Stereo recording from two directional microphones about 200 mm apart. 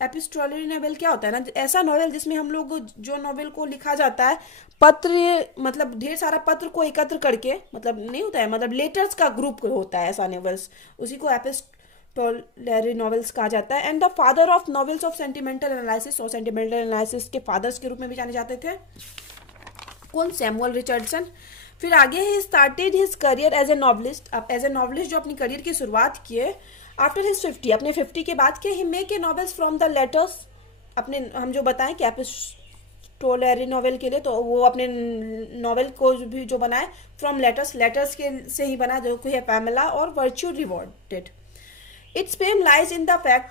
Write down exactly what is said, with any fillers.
Epistolary novel क्या होता है ना, ऐसा नॉवेल जिसमें हम लोग जो नॉवेल को लिखा जाता है पत्र, मतलब ढेर सारा पत्र को एकत्र करके, मतलब नहीं होता है, मतलब लेटर्स का ग्रुप होता है ऐसा नॉवेल्स, उसी को एपिस्टोलरी नॉवेल्स कहा जाता है। And the father of novels of sentimental analysis, और सेंटिमेंटल एनालिसिस के फादर्स के रूप में भी जाने जाते थे कौन, सैमुअल रिचर्डसन। फिर आगे he started his career as a novelist. अब एज ए नॉवलिस्ट जो अपनी करियर की शुरुआत किए आफ्टर हिज फिफ्टी, अपने फिफ्टी के बाद के ही make a novels from the letters, अपने हम जो बताएं कि एपिस्टोलरी नॉवेल के लिए, तो वो अपने नॉवेल को भी जो बनाए फ्रॉम लेटर्स, लेटर्स के से ही बना, जो कि है पैमेला और virtue rewarded. It's fame lies in the fact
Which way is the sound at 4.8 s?
20° left (ahead or behind).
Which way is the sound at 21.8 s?
50° left (ahead or behind).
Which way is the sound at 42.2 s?
35° left (ahead or behind).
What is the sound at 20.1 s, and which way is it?
A woman's voice, 45° left (ahead or behind).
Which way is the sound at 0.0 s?
45° left (ahead or behind).